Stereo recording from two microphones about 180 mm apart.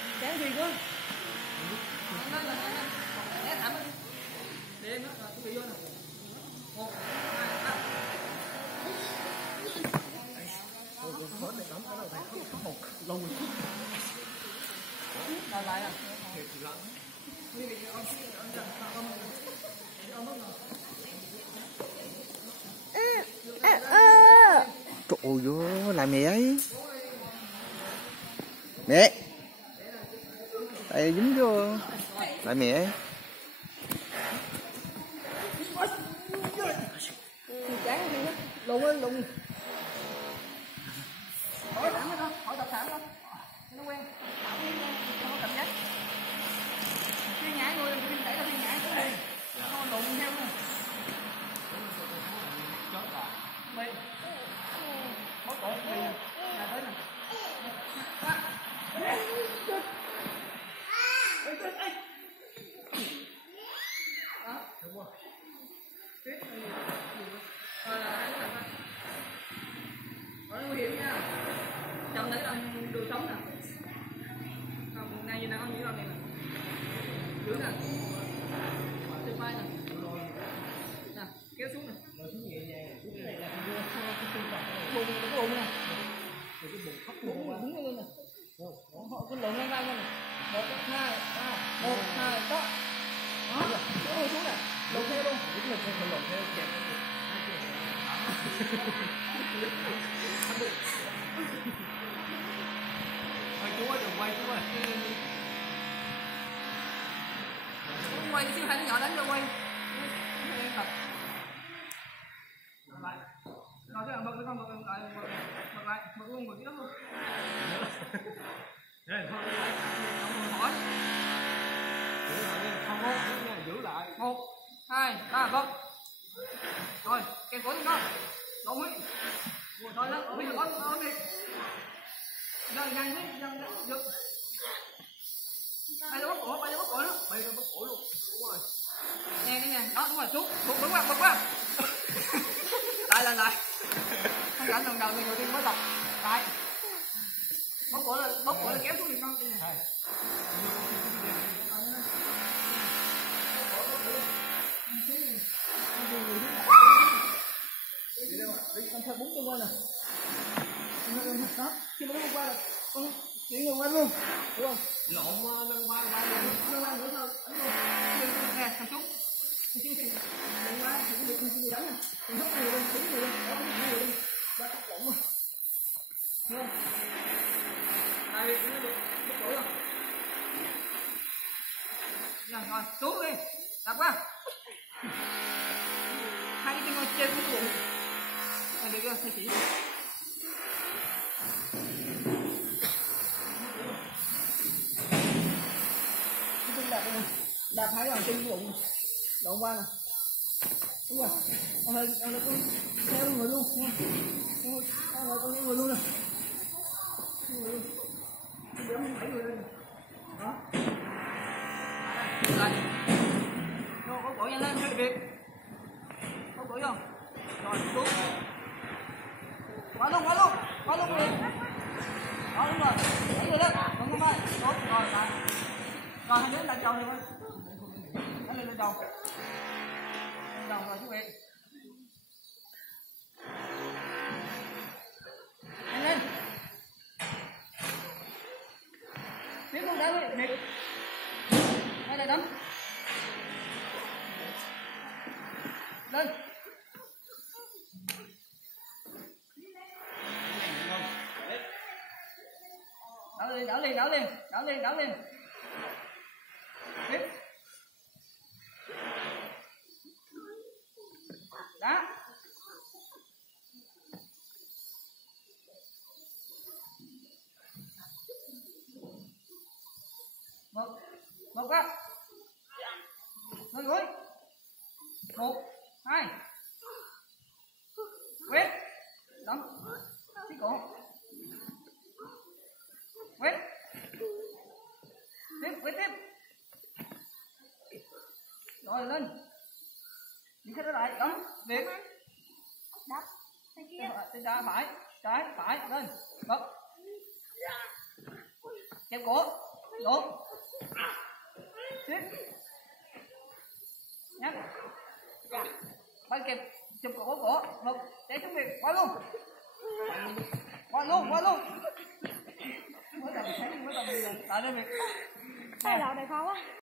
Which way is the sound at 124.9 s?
5° left (ahead or behind).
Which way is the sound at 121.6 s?
5° left (ahead or behind).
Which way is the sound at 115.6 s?
Centre (ahead or behind).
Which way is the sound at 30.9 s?
5° left (ahead or behind).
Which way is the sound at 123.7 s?
10° right (ahead or behind).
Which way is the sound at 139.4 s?
Centre (ahead or behind).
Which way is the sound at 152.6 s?
10° left (ahead or behind).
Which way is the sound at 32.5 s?
5° right (ahead or behind).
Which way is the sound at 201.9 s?
10° left (ahead or behind).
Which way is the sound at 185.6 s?
Centre (ahead or behind).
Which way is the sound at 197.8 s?
Centre (ahead or behind).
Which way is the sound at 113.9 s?
10° left (ahead or behind).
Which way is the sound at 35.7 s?
10° left (ahead or behind).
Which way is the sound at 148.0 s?
Centre (ahead or behind).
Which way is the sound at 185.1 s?
Centre (ahead or behind).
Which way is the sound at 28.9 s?
5° left (ahead or behind).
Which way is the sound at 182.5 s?
10° left (ahead or behind).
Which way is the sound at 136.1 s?
5° left (ahead or behind).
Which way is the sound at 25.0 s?
10° right (ahead or behind).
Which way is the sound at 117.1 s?
5° left (ahead or behind).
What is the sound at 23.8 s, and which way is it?
Baby cry, 35° right (ahead or behind).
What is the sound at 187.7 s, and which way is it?
Vehicle, centre (ahead or behind).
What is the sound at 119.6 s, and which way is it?
Vehicle, 5° left (ahead or behind).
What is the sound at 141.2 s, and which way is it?
Speech, centre (ahead or behind).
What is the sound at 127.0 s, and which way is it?
A man's voice, 10° left (ahead or behind).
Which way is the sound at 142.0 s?
Centre (ahead or behind).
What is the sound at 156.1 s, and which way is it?
Music, centre (ahead or behind).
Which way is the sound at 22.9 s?
55° right (ahead or behind).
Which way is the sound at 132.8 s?
Centre (ahead or behind).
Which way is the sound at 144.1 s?
10° right (ahead or behind).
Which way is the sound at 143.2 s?
10° right (ahead or behind).